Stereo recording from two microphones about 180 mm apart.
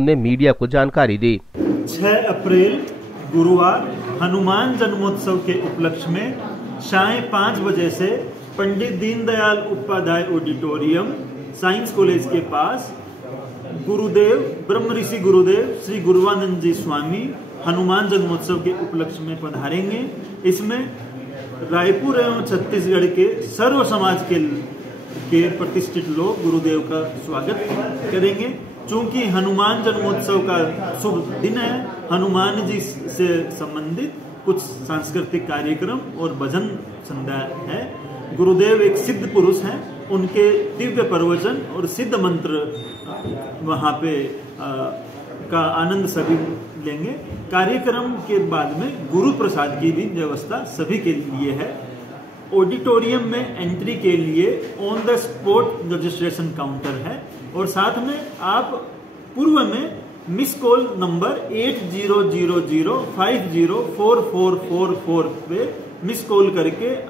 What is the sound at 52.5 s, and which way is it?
A man's voice, 10° left (ahead or behind).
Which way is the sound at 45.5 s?
10° left (ahead or behind).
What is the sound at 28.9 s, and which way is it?
A man's voice, 10° left (ahead or behind).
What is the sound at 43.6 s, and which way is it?
A man's voice, 10° left (ahead or behind).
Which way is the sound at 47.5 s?
10° left (ahead or behind).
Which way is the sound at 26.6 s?
10° left (ahead or behind).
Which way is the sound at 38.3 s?
10° left (ahead or behind).